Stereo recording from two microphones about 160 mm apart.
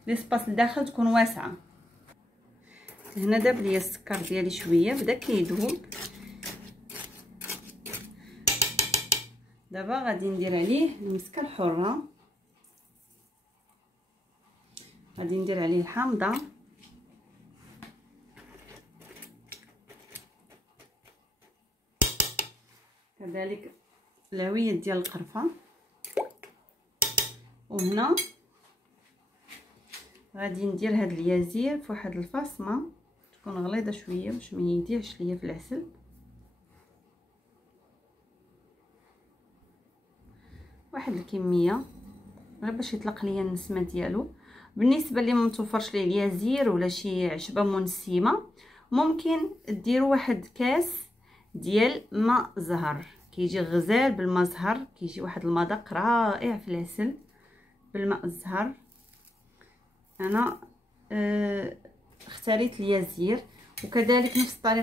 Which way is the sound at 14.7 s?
35° right (ahead or behind).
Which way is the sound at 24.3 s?
25° right (ahead or behind).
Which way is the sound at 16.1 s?
5° right (ahead or behind).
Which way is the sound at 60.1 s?
10° right (ahead or behind).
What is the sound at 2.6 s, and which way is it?
Speech, 5° right (ahead or behind).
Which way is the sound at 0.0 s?
5° right (ahead or behind).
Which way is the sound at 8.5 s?
20° left (ahead or behind).